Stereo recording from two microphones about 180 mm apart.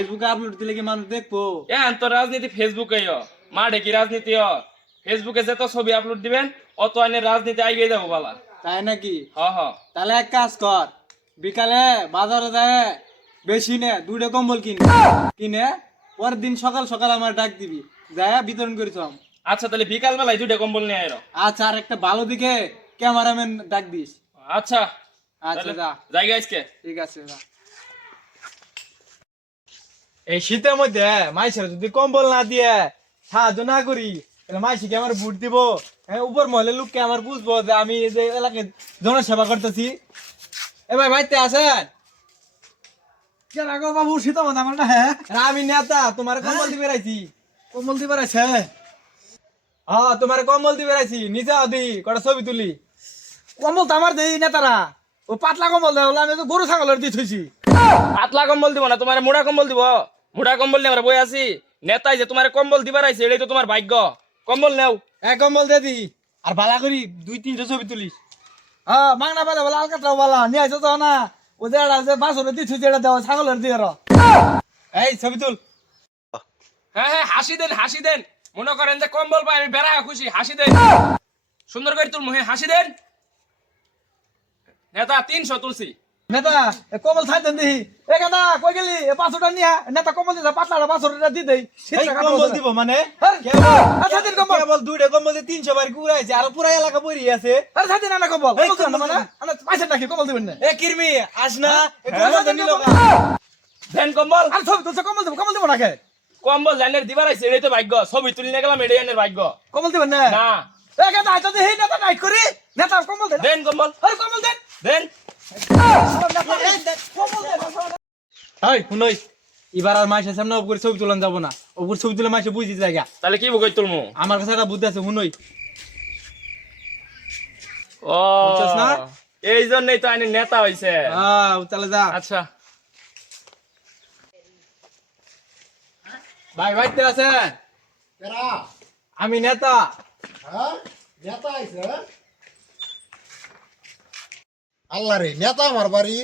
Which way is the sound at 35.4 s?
35° right (ahead or behind).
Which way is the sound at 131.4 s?
35° right (ahead or behind).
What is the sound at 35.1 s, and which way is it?
A man's voice, 20° right (ahead or behind).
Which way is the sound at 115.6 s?
Centre (ahead or behind).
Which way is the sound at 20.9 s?
Centre (ahead or behind).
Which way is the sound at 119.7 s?
35° right (ahead or behind).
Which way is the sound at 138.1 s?
Centre (ahead or behind).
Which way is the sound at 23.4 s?
5° right (ahead or behind).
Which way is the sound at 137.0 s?
30° right (ahead or behind).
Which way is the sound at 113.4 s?
40° right (ahead or behind).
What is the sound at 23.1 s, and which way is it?
A man's voice, 35° right (ahead or behind).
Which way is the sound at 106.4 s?
40° right (ahead or behind).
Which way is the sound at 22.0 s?
10° right (ahead or behind).